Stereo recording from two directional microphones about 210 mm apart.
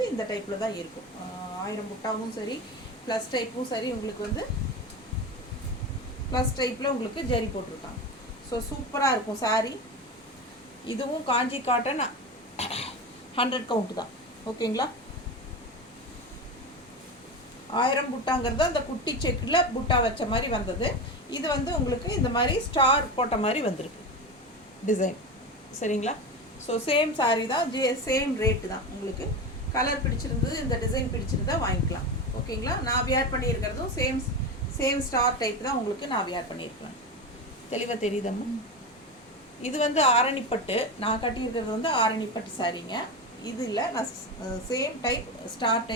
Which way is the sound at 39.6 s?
30° left (ahead or behind).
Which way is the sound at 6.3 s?
20° left (ahead or behind).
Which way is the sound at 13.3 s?
25° left (ahead or behind).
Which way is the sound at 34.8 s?
15° left (ahead or behind).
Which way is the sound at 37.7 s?
30° left (ahead or behind).